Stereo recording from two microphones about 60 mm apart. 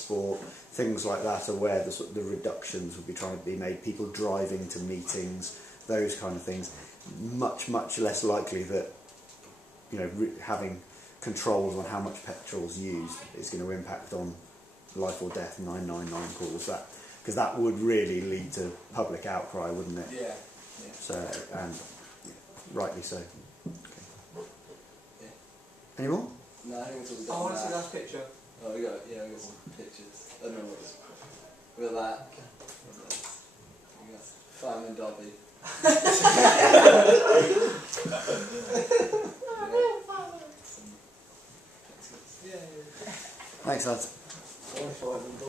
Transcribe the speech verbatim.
sport, things like that are where the, sort of the reductions will be trying to be made, people driving to meetings, those kind of things. Much, much less likely that, you know, re having controls on how much petrol is used is going to impact on life or death nine nine nine calls, that because that would really lead to public outcry, wouldn't it? Yeah. yeah. So, and yeah, rightly so. Okay. Yeah. Any more? No, I think it's all done. I want to see that picture. Oh, we got yeah, we got some pictures. I don't know what it's. We got that. We got Fireman Dobby. yeah. Thanks, lads.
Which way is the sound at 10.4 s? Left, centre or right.
Left.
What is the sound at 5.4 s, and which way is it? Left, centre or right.
Speech, left.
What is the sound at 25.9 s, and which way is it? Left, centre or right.
Speech, left.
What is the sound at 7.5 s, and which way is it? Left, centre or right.
Speech, left.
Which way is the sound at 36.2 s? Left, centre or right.
Right.